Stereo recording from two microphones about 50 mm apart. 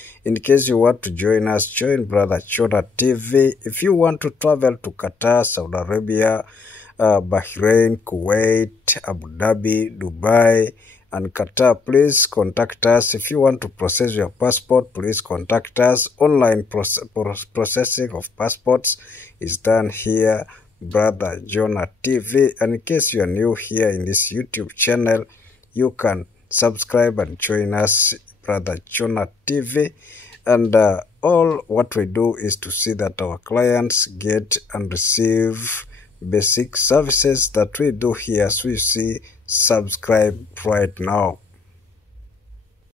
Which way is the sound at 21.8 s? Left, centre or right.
Left.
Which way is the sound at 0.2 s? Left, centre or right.
Left.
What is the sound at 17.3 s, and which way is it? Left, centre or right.
Speech, left.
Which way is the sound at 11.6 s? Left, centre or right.
Left.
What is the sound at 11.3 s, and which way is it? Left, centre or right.
Speech, left.